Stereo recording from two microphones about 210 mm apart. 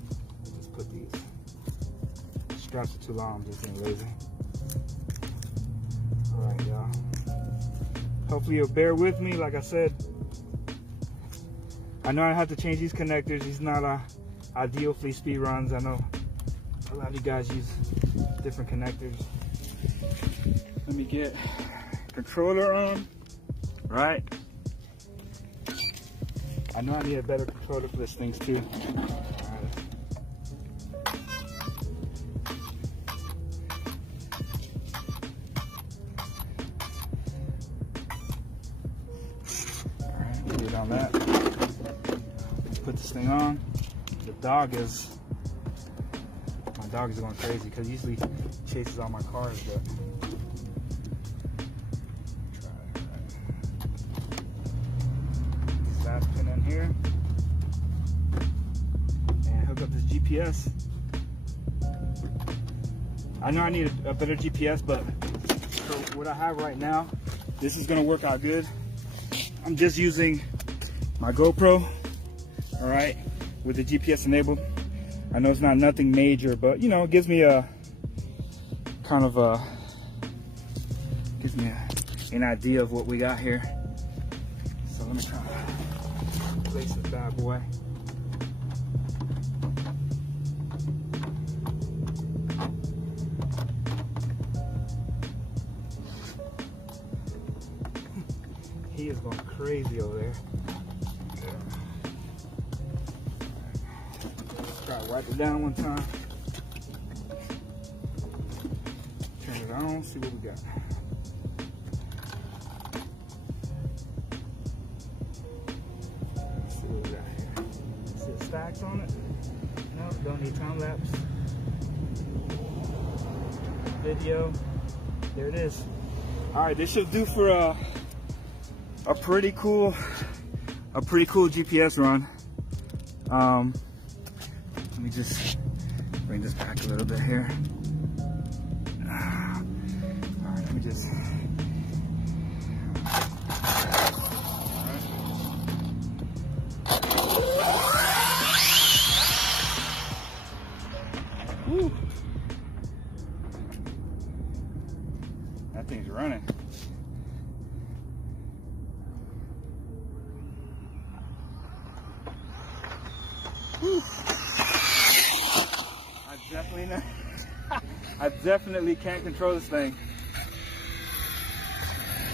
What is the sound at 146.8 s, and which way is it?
Scrape, 25° left (ahead or behind).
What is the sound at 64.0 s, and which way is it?
Speech, 25° left (ahead or behind).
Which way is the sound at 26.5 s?
35° left (ahead or behind).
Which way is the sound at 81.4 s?
15° left (ahead or behind).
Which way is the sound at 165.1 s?
40° left (ahead or behind).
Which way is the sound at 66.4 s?
10° left (ahead or behind).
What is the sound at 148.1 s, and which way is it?
Music, centre (ahead or behind).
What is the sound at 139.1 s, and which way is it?
Music, 10° left (ahead or behind).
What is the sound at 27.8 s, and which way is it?
Speech, 35° left (ahead or behind).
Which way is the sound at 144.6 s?
25° left (ahead or behind).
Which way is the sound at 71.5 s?
35° left (ahead or behind).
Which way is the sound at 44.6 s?
25° left (ahead or behind).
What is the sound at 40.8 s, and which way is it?
Pigeon, 30° left (ahead or behind).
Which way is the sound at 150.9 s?
10° right (ahead or behind).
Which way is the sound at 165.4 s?
25° left (ahead or behind).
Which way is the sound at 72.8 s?
45° left (ahead or behind).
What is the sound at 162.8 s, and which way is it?
Vehicle, 15° right (ahead or behind).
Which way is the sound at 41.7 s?
Centre (ahead or behind).